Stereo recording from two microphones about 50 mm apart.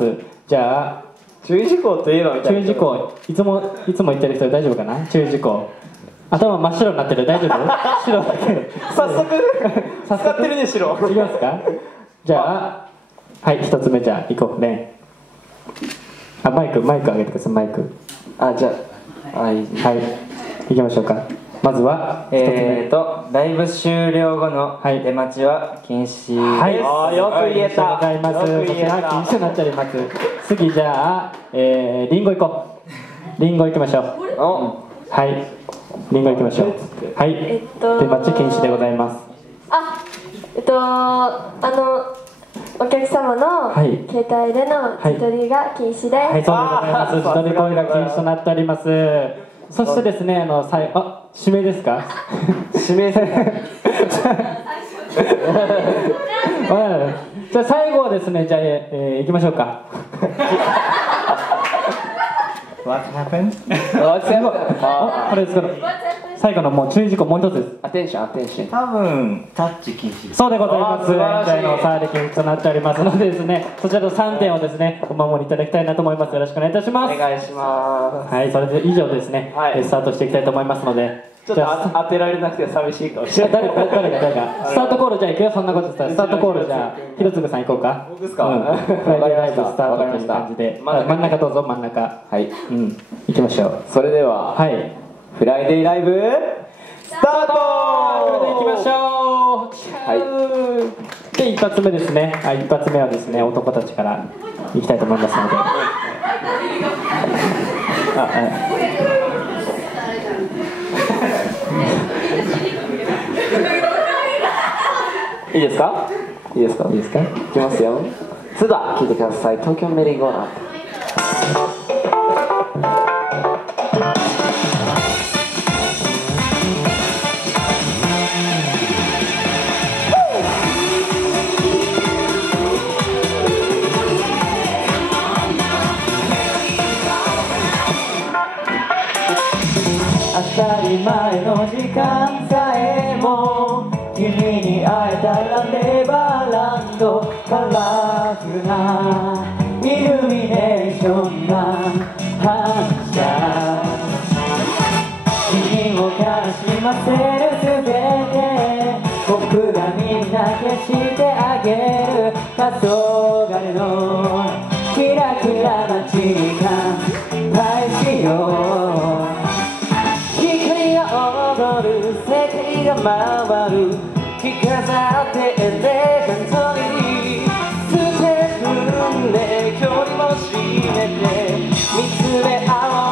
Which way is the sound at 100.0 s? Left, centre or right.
Left.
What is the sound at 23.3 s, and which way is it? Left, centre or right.
Speech, left.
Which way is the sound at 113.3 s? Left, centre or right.
Right.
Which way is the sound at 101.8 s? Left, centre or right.
Left.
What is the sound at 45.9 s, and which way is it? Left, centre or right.
A woman's voice, left.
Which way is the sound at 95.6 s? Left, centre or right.
Left.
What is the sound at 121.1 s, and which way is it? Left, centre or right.
Music, left.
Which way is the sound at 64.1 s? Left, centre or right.
Left.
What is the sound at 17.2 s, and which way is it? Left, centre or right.
A man's voice, left.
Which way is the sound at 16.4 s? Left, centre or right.
Left.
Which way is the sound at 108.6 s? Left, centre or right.
Right.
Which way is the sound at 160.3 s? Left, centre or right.
Left.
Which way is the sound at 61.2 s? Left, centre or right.
Left.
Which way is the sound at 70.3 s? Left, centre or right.
Left.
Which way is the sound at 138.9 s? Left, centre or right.
Left.